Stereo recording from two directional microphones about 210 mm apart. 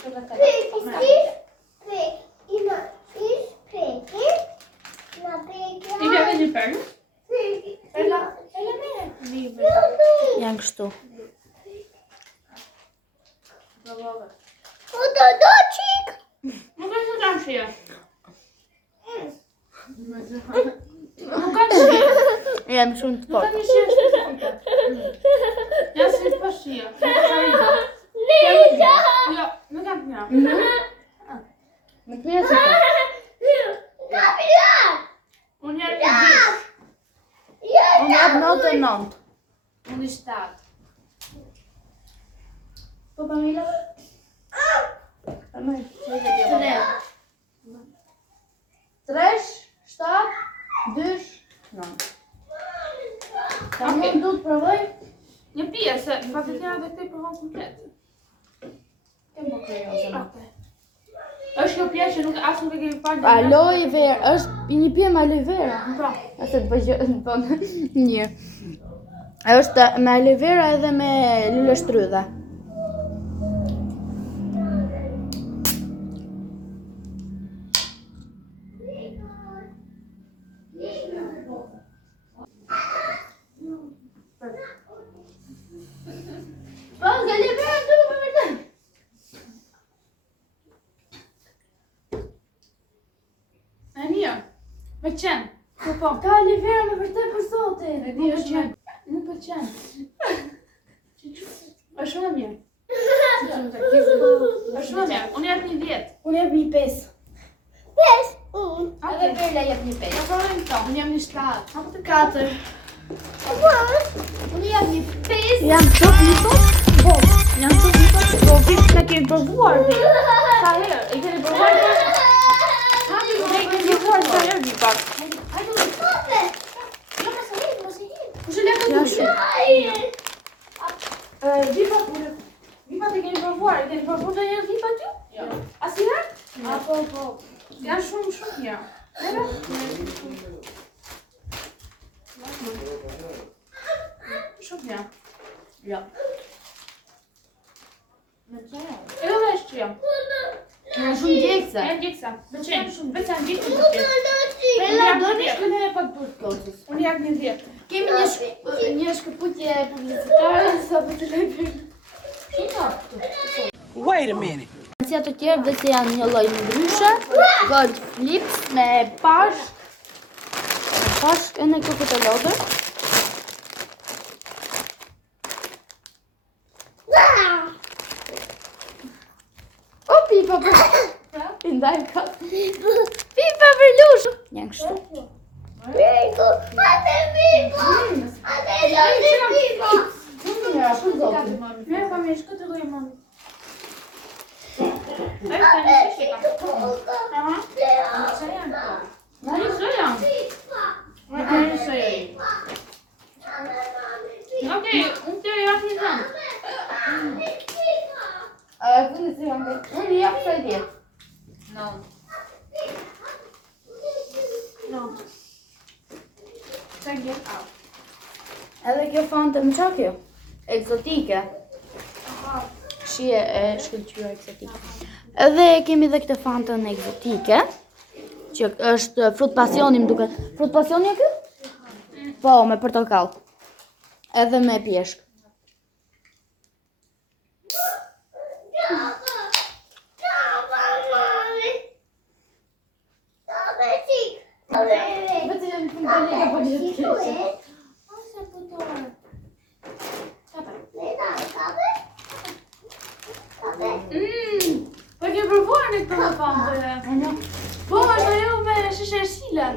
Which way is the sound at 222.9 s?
5° left (ahead or behind).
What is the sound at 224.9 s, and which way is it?
A woman's voice, centre (ahead or behind).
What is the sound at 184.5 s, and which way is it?
Speech, 10° left (ahead or behind).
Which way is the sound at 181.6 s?
10° left (ahead or behind).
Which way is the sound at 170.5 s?
10° left (ahead or behind).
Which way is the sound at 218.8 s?
10° left (ahead or behind).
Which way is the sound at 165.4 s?
Centre (ahead or behind).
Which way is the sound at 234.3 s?
15° left (ahead or behind).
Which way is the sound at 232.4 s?
10° left (ahead or behind).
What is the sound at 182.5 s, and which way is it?
A child's voice, 50° right (ahead or behind).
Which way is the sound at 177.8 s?
10° left (ahead or behind).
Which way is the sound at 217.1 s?
10° right (ahead or behind).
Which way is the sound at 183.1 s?
5° left (ahead or behind).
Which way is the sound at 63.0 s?
20° left (ahead or behind).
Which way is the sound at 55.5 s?
Centre (ahead or behind).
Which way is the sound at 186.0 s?
45° right (ahead or behind).